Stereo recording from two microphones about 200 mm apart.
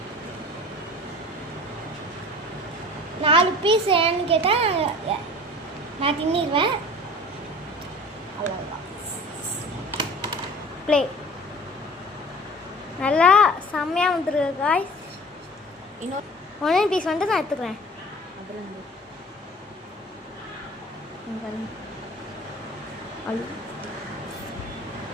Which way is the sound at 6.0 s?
30° right (ahead or behind).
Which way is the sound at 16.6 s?
Centre (ahead or behind).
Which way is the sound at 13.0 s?
5° left (ahead or behind).